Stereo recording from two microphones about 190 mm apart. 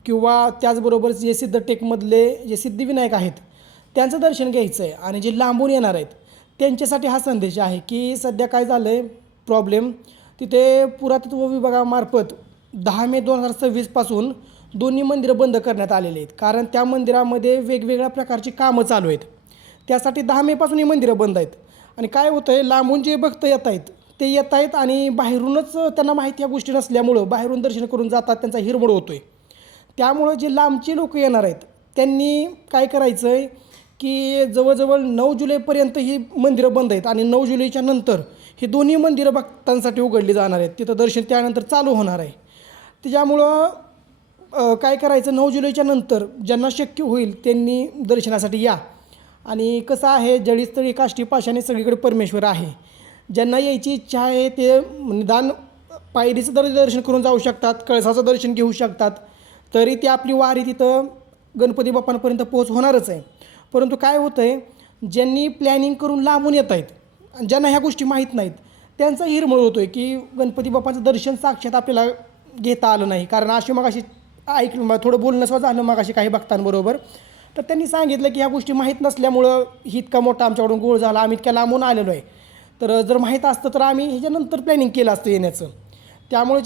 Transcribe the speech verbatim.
किंवा त्याचबरोबर जे सिद्धटेकमधले जे सिद्धिविनायक आहेत त्यांचं दर्शन घ्यायचं आहे आणि जे लांबून येणार आहेत त्यांच्यासाठी हा संदेश आहे की सध्या काय झालं आहे प्रॉब्लेम, तिथे पुरातत्व विभागामार्फत दहा मे दोन हजार सव्वीसपासून दोन्ही मंदिरं बंद करण्यात आलेली आहेत, कारण त्या मंदिरामध्ये वेगवेगळ्या प्रकारची कामं चालू आहेत. त्यासाठी दहा मेपासून ही मंदिरं बंद आहेत. आणि काय होतं आहे, लांबून जे भक्त येत आहेत ते येत आहेत आणि बाहेरूनच त्यांना माहिती या गोष्टी नसल्यामुळं बाहेरून दर्शन करून जातात, त्यांचा हिरमोड होतो आहे. त्यामुळं जे लांबचे लोक येणार आहेत त्यांनी काय करायचं आहे की जवळजवळ नऊ जुलैपर्यंत ही मंदिरं बंद आहेत आणि नऊ जुलैच्या नंतर ही दोन्ही मंदिरं भक्तांसाठी उघडली जाणार आहेत. तिथं दर्शन त्यानंतर चालू होणार आहे. त्याच्यामुळं काय करायचं, नऊ जुलैच्या नंतर ज्यांना शक्य होईल त्यांनी दर्शनासाठी या. आणि कसं आहे, जळीस्थळी काष्टी पाशाने सगळीकडे परमेश्वर आहे. ज्यांना यायची इच्छा आहे ते निदान पायरीचं दर दर्शन करून जाऊ शकतात, कळसाचं दर्शन घेऊ शकतात. तरी ती आपली वारी तिथं गणपती बाप्पांपर्यंत पोहोच होणारच आहे. परंतु काय होतं आहे, ज्यांनी प्लॅनिंग करून लांबून येत आहेत, ज्यांना ह्या गोष्टी माहीत नाहीत त्यांचा हिरमळ होतो आहे की गणपती बाप्पाचं दर्शन साक्षात आपल्याला घेता आलं नाही. कारण अशी मग अशी ऐकलं, थोडं बोलणं सुद्धा झालं मग अशी काही भक्तांबरोबर, तर त्यांनी सांगितलं की ह्या गोष्टी माहीत नसल्यामुळं ही इतका मोठा आमच्याकडून गोळ झाला, आम्ही इतक्या लांबून आलेलो आहे. तर जर माहीत असतं तर आम्ही ह्याच्यानंतर प्लॅनिंग केलं असतं येण्याचं. त्यामुळे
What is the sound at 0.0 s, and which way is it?
A woman's voice, 40° right (ahead or behind).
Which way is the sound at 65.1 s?
35° right (ahead or behind).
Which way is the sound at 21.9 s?
40° right (ahead or behind).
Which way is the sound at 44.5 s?
35° right (ahead or behind).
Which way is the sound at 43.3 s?
35° right (ahead or behind).